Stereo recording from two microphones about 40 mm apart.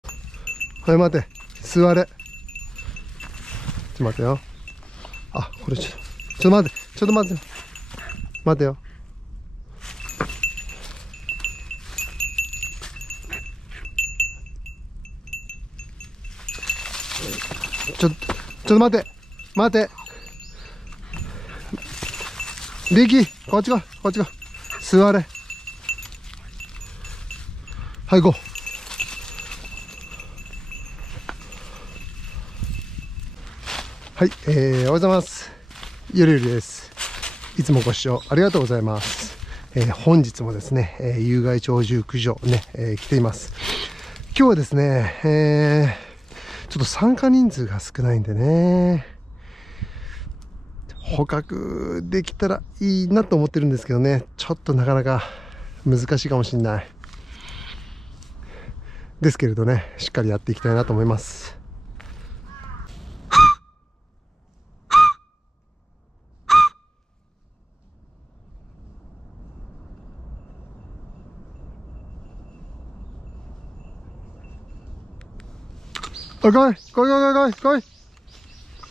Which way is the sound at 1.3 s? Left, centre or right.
Centre.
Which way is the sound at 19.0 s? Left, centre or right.
Centre.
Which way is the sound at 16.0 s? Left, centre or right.
Centre.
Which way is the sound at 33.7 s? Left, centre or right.
Centre.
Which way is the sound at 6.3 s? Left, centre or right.
Centre.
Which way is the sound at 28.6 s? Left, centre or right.
Centre.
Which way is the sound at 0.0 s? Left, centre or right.
Centre.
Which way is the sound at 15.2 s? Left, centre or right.
Centre.